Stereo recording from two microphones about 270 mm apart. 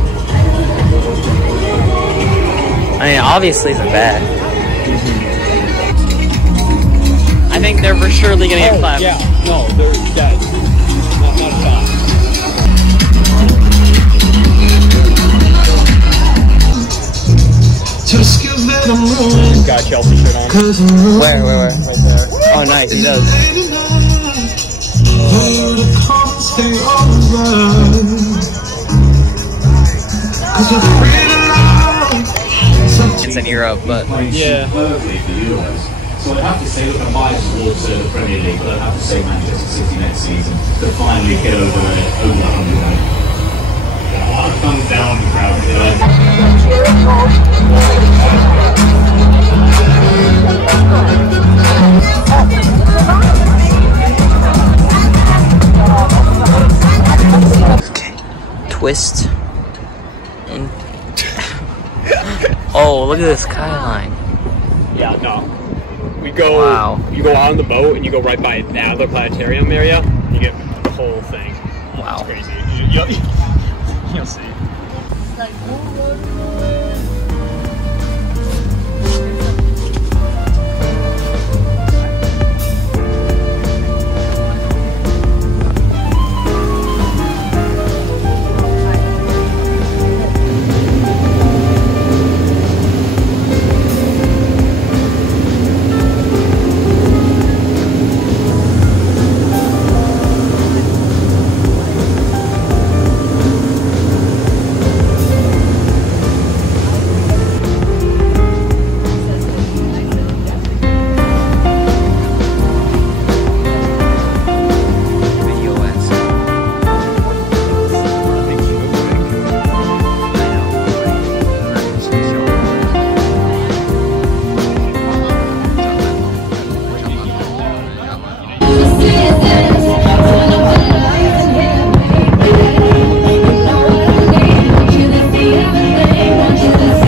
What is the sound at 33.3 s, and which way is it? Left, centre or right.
Speech, centre.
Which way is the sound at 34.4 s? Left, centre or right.
Right.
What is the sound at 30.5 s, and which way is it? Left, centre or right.
Music, centre.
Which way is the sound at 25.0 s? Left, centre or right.
Centre.